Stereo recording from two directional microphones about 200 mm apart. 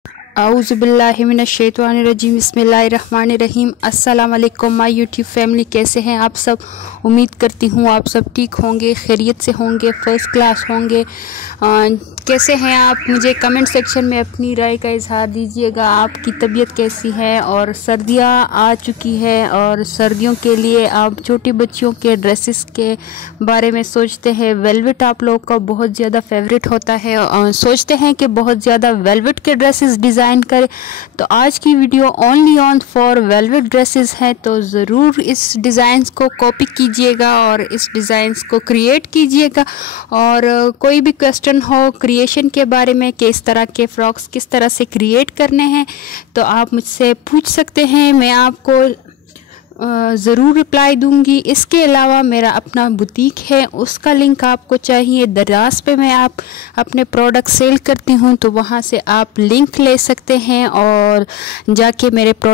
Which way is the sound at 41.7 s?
40° left (ahead or behind).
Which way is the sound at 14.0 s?
30° left (ahead or behind).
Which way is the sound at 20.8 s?
40° left (ahead or behind).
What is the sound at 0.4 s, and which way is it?
A woman's voice, 40° left (ahead or behind).